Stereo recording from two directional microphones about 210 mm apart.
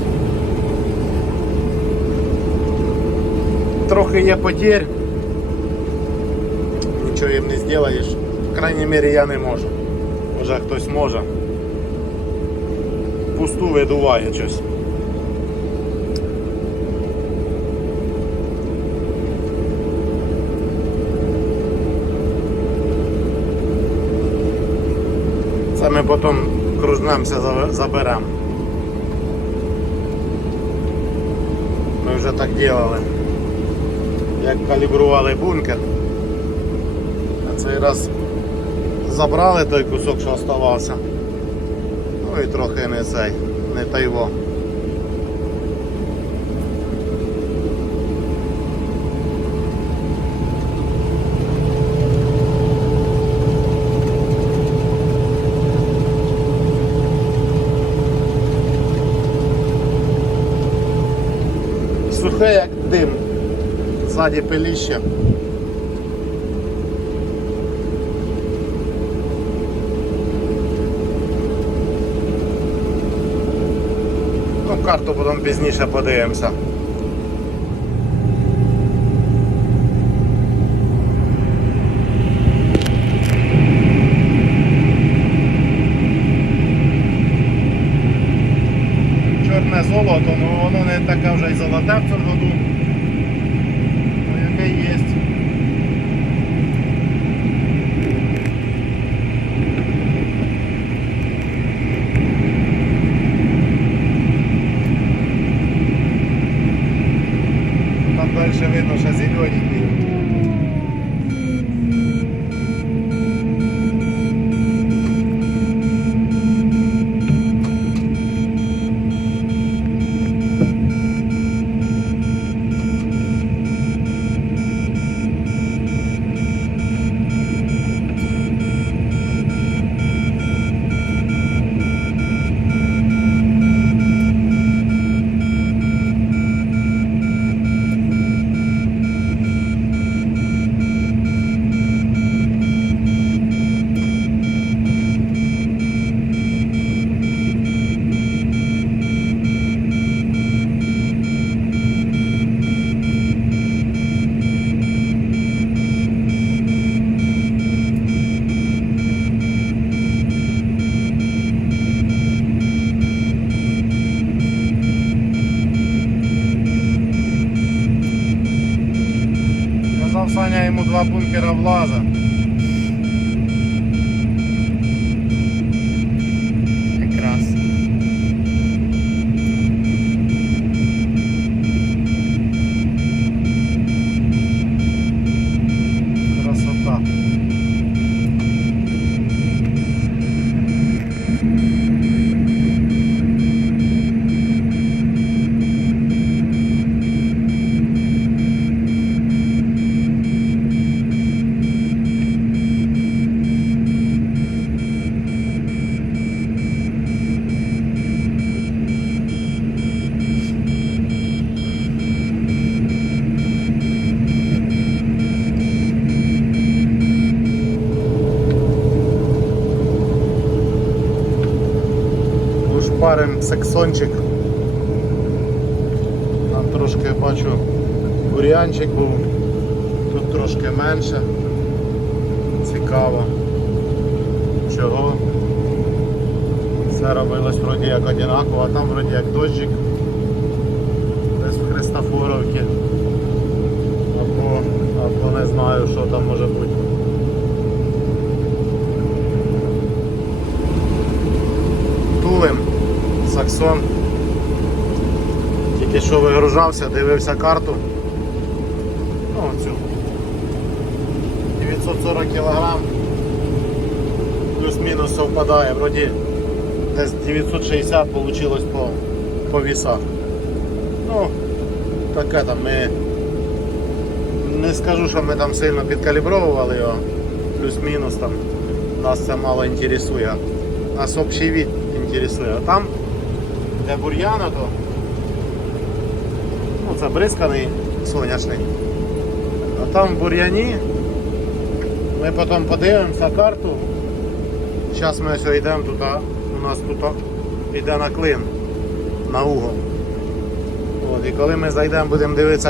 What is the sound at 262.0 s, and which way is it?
Speech, 15° right (ahead or behind).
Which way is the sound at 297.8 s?
10° right (ahead or behind).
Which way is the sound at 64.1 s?
15° right (ahead or behind).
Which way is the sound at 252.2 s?
20° right (ahead or behind).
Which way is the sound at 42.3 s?
15° right (ahead or behind).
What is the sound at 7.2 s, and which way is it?
Vehicle, 20° right (ahead or behind).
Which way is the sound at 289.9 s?
10° right (ahead or behind).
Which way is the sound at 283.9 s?
5° right (ahead or behind).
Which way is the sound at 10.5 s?
5° right (ahead or behind).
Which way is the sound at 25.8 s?
5° right (ahead or behind).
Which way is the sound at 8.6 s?
20° right (ahead or behind).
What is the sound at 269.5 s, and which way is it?
Speech, 25° right (ahead or behind).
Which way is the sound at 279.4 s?
25° right (ahead or behind).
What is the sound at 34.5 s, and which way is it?
Speech, centre (ahead or behind).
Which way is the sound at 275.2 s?
20° right (ahead or behind).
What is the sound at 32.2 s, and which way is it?
Speech, 15° right (ahead or behind).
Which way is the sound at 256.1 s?
5° right (ahead or behind).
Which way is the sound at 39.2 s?
20° right (ahead or behind).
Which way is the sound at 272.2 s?
25° right (ahead or behind).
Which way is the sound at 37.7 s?
25° right (ahead or behind).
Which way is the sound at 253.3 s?
15° right (ahead or behind).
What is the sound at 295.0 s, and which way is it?
Speech, 20° right (ahead or behind).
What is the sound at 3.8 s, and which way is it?
Speech, 10° right (ahead or behind).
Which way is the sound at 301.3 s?
5° right (ahead or behind).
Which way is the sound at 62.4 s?
Centre (ahead or behind).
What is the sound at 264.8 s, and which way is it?
Speech, 30° right (ahead or behind).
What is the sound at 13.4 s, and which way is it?
Speech, 5° right (ahead or behind).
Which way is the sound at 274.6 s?
Centre (ahead or behind).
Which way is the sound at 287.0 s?
10° right (ahead or behind).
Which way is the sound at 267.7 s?
5° right (ahead or behind).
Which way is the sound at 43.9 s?
20° right (ahead or behind).